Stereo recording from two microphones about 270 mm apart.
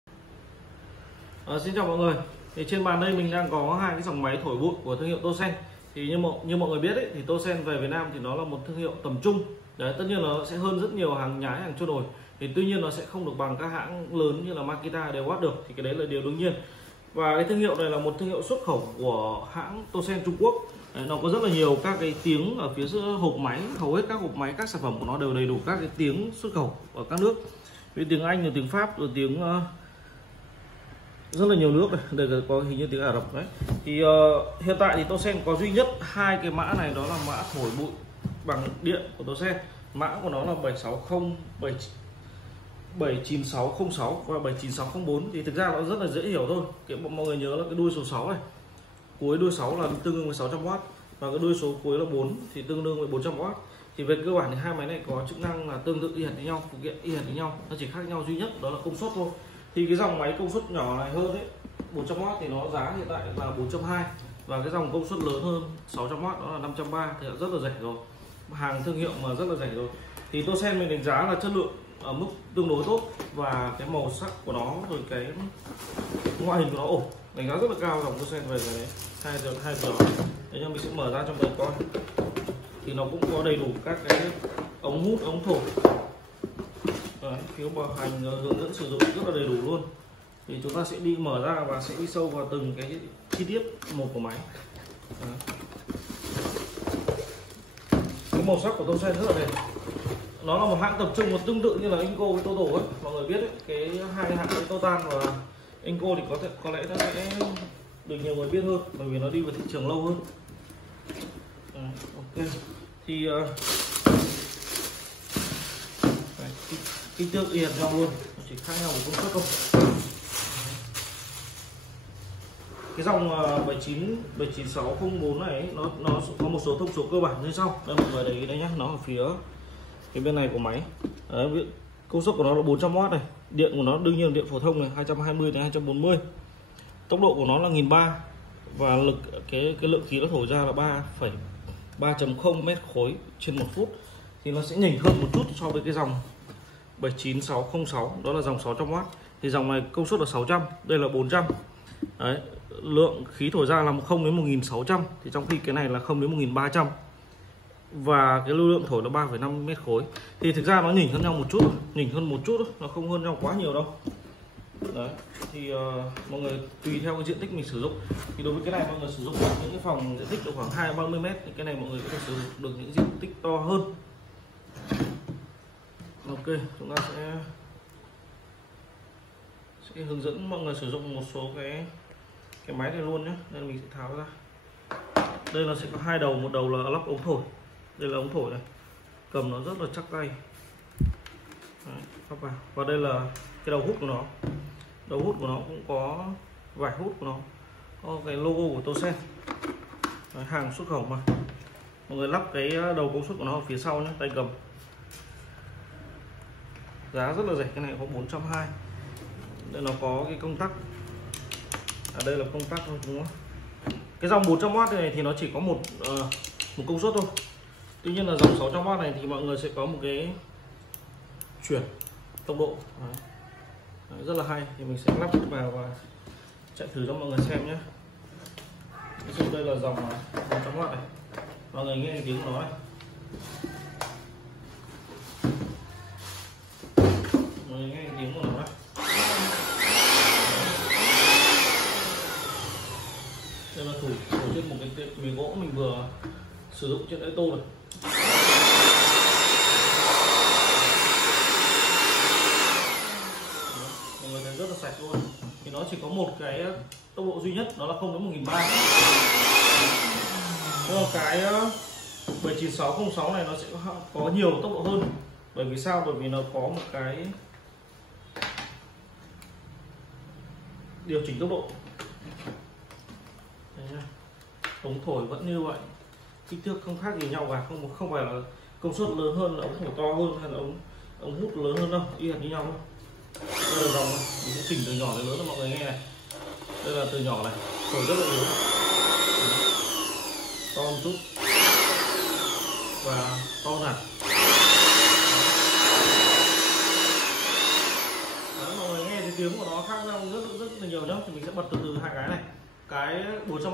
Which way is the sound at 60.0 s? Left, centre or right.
Centre.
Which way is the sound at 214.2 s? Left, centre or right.
Centre.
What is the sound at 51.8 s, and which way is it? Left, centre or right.
Speech, centre.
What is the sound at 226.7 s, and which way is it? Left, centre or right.
Speech, centre.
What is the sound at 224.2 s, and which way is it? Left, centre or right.
Speech, centre.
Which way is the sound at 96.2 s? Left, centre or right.
Centre.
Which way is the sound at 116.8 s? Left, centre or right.
Centre.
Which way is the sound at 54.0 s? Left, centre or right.
Centre.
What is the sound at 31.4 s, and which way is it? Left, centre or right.
A man's voice, centre.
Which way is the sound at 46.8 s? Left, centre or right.
Centre.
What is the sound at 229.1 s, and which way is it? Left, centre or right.
Speech, centre.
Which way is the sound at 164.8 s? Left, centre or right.
Centre.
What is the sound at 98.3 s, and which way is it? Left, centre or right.
Speech, centre.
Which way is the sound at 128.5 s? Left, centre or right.
Left.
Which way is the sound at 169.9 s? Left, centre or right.
Centre.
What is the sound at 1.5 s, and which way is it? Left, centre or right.
A man's voice, centre.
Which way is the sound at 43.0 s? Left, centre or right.
Centre.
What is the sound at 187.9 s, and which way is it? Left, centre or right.
Speech, centre.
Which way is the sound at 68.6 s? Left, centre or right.
Centre.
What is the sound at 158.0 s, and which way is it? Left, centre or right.
Speech, centre.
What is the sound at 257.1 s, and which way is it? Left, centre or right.
Speech, centre.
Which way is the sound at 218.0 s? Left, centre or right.
Centre.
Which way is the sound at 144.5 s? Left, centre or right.
Centre.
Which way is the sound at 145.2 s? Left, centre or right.
Centre.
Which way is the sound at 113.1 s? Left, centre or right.
Centre.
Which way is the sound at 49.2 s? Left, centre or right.
Centre.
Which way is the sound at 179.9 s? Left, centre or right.
Centre.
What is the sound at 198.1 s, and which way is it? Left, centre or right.
A man's voice, centre.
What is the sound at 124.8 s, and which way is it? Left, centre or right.
Speech, centre.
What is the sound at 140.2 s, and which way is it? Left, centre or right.
Speech, left.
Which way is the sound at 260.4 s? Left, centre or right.
Centre.